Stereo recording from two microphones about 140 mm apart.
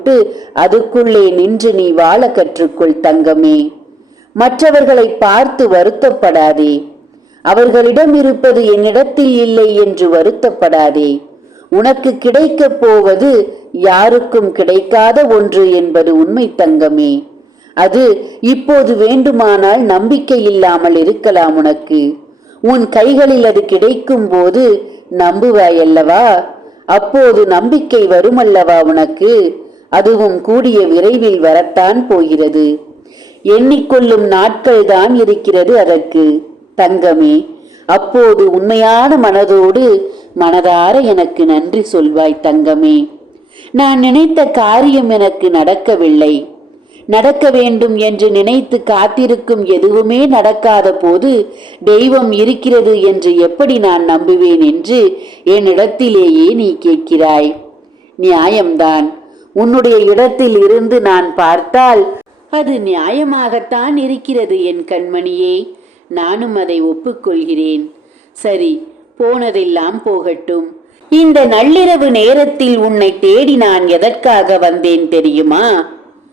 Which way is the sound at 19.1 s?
25° right (ahead or behind).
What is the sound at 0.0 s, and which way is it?
A man's voice, 25° right (ahead or behind).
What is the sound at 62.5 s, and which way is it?
A woman's voice, 45° right (ahead or behind).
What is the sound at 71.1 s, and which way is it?
A woman's voice, 45° right (ahead or behind).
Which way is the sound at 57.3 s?
35° right (ahead or behind).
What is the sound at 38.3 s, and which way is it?
Speech, 20° right (ahead or behind).